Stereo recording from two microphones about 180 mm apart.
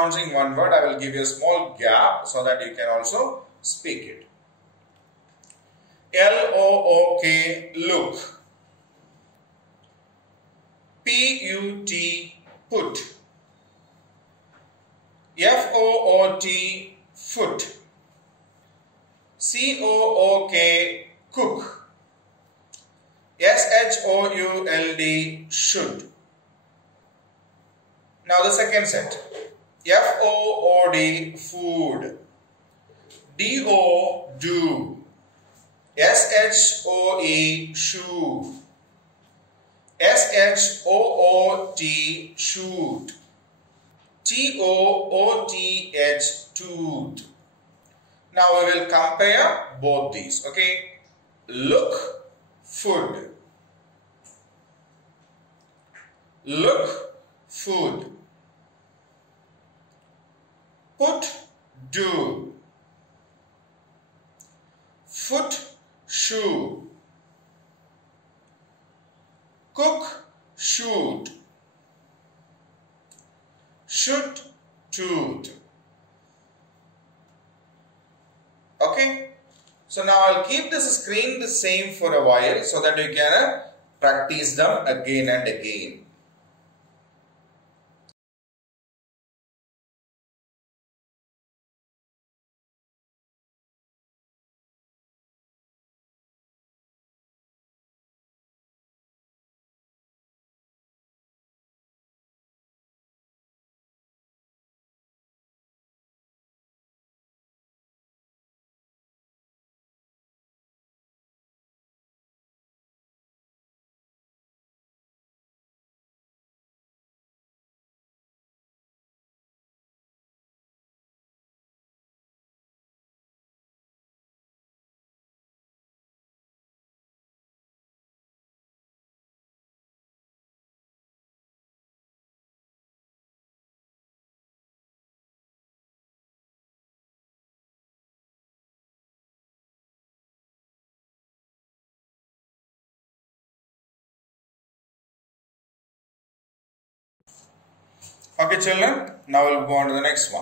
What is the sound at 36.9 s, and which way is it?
Speech, 60° right (ahead or behind).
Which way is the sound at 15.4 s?
65° right (ahead or behind).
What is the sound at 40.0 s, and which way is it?
Speech, 60° right (ahead or behind).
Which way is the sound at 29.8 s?
60° right (ahead or behind).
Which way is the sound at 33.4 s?
60° right (ahead or behind).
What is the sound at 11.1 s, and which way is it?
A man's voice, 60° right (ahead or behind).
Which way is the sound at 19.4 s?
60° right (ahead or behind).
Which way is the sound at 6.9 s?
60° right (ahead or behind).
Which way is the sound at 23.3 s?
60° right (ahead or behind).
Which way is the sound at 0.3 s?
60° right (ahead or behind).